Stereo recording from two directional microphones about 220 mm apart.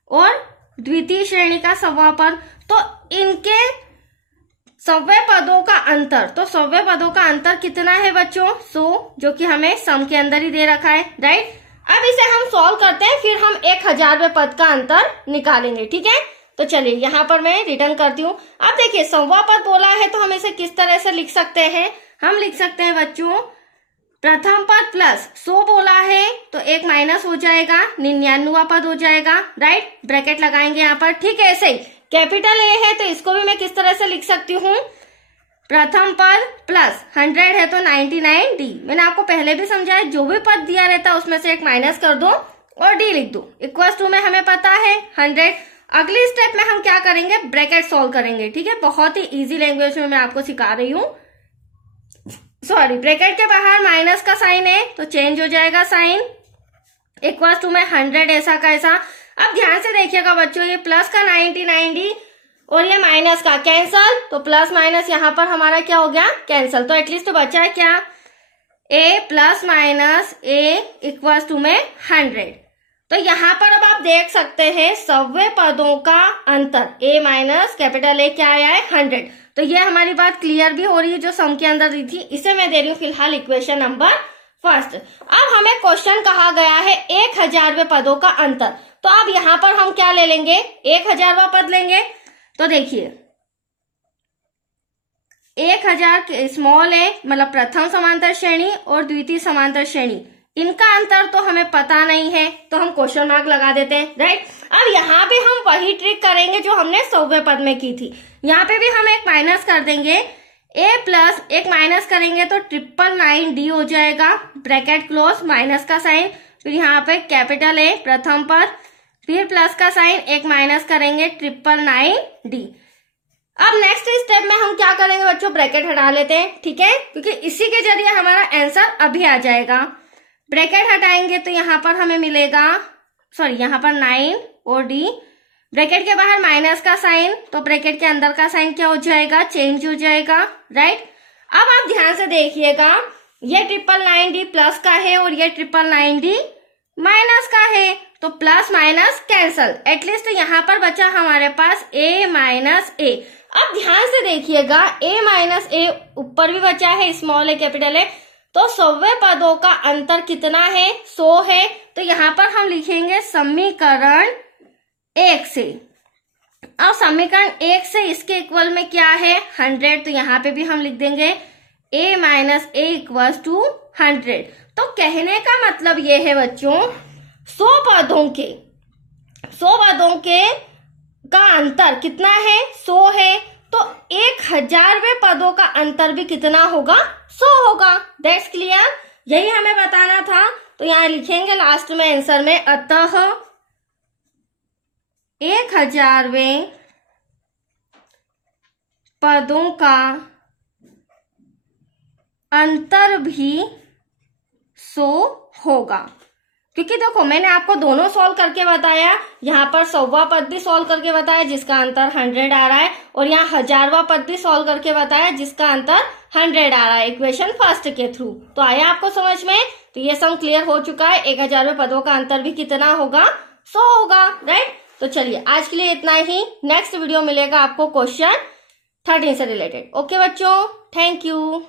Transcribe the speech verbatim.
और द्वितीय श्रेणी का सवा पद, तो इनके सव्य पदों का अंतर, तो सव्य पदों का अंतर कितना है बच्चों, सौ, जो कि हमें सम के अंदर ही दे रखा है, राइट। अब इसे हम सॉल्व करते हैं, फिर हम एक हजारवें पद का अंतर निकालेंगे, ठीक है। तो चलिए यहाँ पर मैं रिटर्न करती हूँ। अब देखिए सवा पद बोला है तो हम इसे किस तरह से लिख सकते हैं, हम लिख सकते हैं बच्चों प्रथम पद प्लस सौ बोला है तो एक माइनस हो जाएगा, निन्यानवा पद हो जाएगा, राइट, ब्रैकेट लगाएंगे यहाँ पर, ठीक है। ऐसे ही कैपिटल ए है तो इसको भी मैं किस तरह से लिख सकती हूँ, प्रथम पद प्लस हंड्रेड है तो नाइन्टी नाइन डी। मैंने आपको पहले भी समझाया जो भी पद दिया रहता है उसमें से एक माइनस कर दो और डी लिख दो, इक्वल टू में हमें पता है हंड्रेड। अगली स्टेप में हम क्या करेंगे, ब्रैकेट सॉल्व करेंगे, ठीक है। बहुत ही इजी लैंग्वेज में मैं आपको सिखा रही हूँ। सॉरी, ब्रैकेट के बाहर माइनस का साइन है तो चेंज हो जाएगा साइन, इक्वल टू में हंड्रेड ऐसा का ऐसा। अब ध्यान से देखिएगा बच्चों, ये प्लस का नाइन्टी नाइन डी और ये माइनस का कैंसल, तो प्लस माइनस यहाँ पर हमारा क्या हो गया, कैंसल। तो एटलीस्ट तो बचा है क्या, ए plus minus A equal to में हंड्रेड। तो यहाँ पर अब आप देख सकते हैं सव्य पदों का अंतर, ए माइनस कैपिटल ए क्या आया है, हंड्रेड। तो ये हमारी बात क्लियर भी हो रही है जो सम के अंदर दी थी। इसे मैं दे रही हूँ फिलहाल इक्वेशन नंबर फर्स्ट। अब हमें क्वेश्चन कहा गया है एक हजारवें पदों का अंतर, तो अब यहाँ पर हम क्या ले लेंगे, एक हजारवा पद लेंगे। तो देखिए एक हजार स्मॉल है, मतलब प्रथम समांतर श्रेणी और द्वितीय समांतर श्रेणी, इनका अंतर तो हमें पता नहीं है तो हम क्वेश्चन मार्क लगा देते हैं, राइट। अब यहाँ पे हम वही ट्रिक करेंगे जो हमने सौवे पद में की थी। यहाँ पे भी हम एक माइनस कर देंगे, ए प्लस एक माइनस करेंगे तो ट्रिपल नाइन डी हो जाएगा, ब्रैकेट क्लोज, माइनस का साइन, फिर यहाँ पे कैपिटल ए प्रथम पद, फिर प्लस का साइन, एक माइनस करेंगे, ट्रिपल नाइन डी। अब नेक्स्ट स्टेप में हम क्या करेंगे बच्चों, ब्रैकेट हटा लेते हैं, ठीक है, क्योंकि इसी के जरिए हमारा आंसर अभी आ जाएगा। ब्रैकेट हटाएंगे तो यहाँ पर हमें मिलेगा, सॉरी यहाँ पर नाइन और डी, ब्रैकेट के बाहर माइनस का साइन, तो ब्रैकेट के अंदर का साइन क्या हो जाएगा, चेंज हो जाएगा, राइट। अब आप ध्यान से देखिएगा, ये ट्रिपल नाइन डी प्लस का है और ये ट्रिपल नाइन डी माइनस का है, तो प्लस माइनस कैंसल, एटलीस्ट यहाँ पर बचा हमारे पास a माइनस ए। अब ध्यान से देखिएगा a माइनस ए ऊपर भी बचा है, स्मॉल है कैपिटल है, तो सौवे पदों का अंतर कितना है, सौ है। तो यहाँ पर हम लिखेंगे समीकरण एक से, अब समीकरण एक से इसके इक्वल में क्या है, हंड्रेड, तो यहाँ पे भी हम लिख देंगे a minus A equal two hundred. तो कहने का मतलब ये है बच्चों, सौ पदों के सौ पदों के का अंतर कितना है, सौ है, तो एक हजारवें पदों का अंतर भी कितना होगा, सौ होगा। दैट्स क्लियर, यही हमें बताना था। तो यहाँ लिखेंगे लास्ट में आंसर में, अतः एक हजारवें पदों का अंतर भी सौ होगा। क्योंकि देखो मैंने आपको दोनों सॉल्व करके बताया, यहाँ पर सौवा पद भी सॉल्व करके बताया जिसका अंतर हंड्रेड आ रहा है, और यहाँ हजारवा पद भी सॉल्व करके बताया जिसका अंतर हंड्रेड आ रहा है इक्वेशन फर्स्ट के थ्रू। तो आया आपको समझ में, तो ये सम क्लियर हो चुका है, एक हजारवें पदों का अंतर भी कितना होगा, सौ होगा, राइट। तो चलिए आज के लिए इतना ही, नेक्स्ट वीडियो मिलेगा आपको क्वेश्चन थर्टीन से रिलेटेड। ओके बच्चों, थैंक यू।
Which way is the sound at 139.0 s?
45° right (ahead or behind).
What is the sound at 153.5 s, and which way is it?
A woman's voice, 25° right (ahead or behind).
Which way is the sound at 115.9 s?
45° right (ahead or behind).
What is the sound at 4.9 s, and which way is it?
A woman's voice, 45° right (ahead or behind).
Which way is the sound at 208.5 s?
30° right (ahead or behind).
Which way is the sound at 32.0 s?
25° right (ahead or behind).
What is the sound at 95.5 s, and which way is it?
A woman's voice, 50° right (ahead or behind).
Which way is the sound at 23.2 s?
50° right (ahead or behind).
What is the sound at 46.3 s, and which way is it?
A woman's voice, 45° right (ahead or behind).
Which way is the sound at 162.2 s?
45° right (ahead or behind).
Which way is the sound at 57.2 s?
45° right (ahead or behind).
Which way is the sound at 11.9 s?
35° right (ahead or behind).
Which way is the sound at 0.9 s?
45° right (ahead or behind).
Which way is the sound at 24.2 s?
50° right (ahead or behind).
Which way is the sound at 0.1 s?
45° right (ahead or behind).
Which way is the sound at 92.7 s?
45° right (ahead or behind).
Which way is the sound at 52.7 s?
40° right (ahead or behind).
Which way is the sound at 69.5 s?
45° right (ahead or behind).